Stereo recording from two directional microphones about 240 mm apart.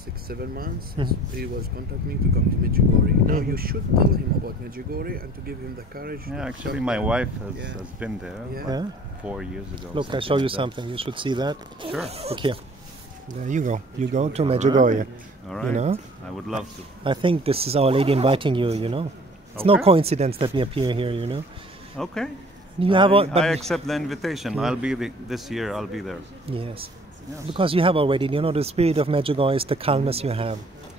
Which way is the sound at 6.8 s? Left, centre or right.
Centre.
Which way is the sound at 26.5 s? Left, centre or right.
Right.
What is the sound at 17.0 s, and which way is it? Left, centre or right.
Speech, right.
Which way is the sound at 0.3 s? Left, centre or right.
Right.